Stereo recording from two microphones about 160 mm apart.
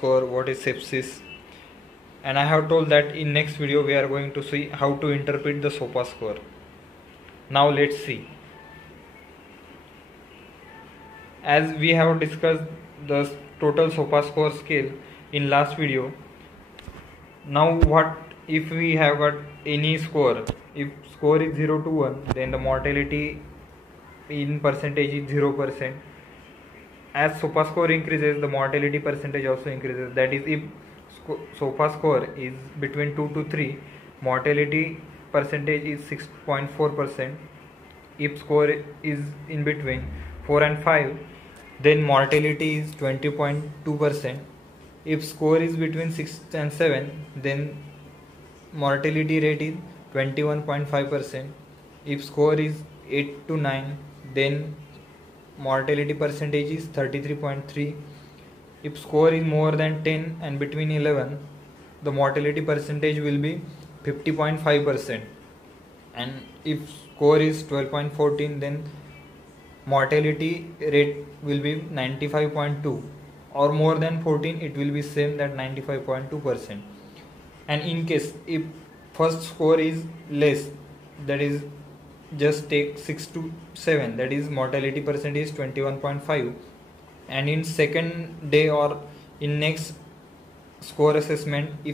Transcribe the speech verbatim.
for what is sepsis, and I have told that in next video we are going to see how to interpret the SOPA score. Now let's see. As we have discussed the total SOPA score scale in last video, now what if we have got any score? If score is zero to one, then the mortality in percentage is zero percent. As SOPA score increases, the mortality percentage also increases. That is, if SOPA score is between two to three, mortality percentage is six point four percent. If score is in between four and five, then mortality is twenty point two percent. If score is between six and seven, then mortality rate is twenty-one point five percent. If score is eight to nine, then mortality percentage is thirty-three point three. If score is more than ten and between eleven, the mortality percentage will be fifty point five percent. And if score is twelve point one four, then mortality rate will be ninety-five point two, or more than fourteen it will be same, that ninety-five point two percent. And in case if first score is less, that is just take six to seven, that is mortality percentage is twenty-one point five, and in second day or in next score assessment, if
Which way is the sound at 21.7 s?
15° left (ahead or behind).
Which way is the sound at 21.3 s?
5° left (ahead or behind).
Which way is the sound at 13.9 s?
10° right (ahead or behind).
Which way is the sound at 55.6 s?
5° left (ahead or behind).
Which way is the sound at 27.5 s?
10° right (ahead or behind).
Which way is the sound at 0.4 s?
Centre (ahead or behind).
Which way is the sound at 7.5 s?
10° right (ahead or behind).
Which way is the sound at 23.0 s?
15° right (ahead or behind).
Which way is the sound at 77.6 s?
5° right (ahead or behind).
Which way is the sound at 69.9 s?
Centre (ahead or behind).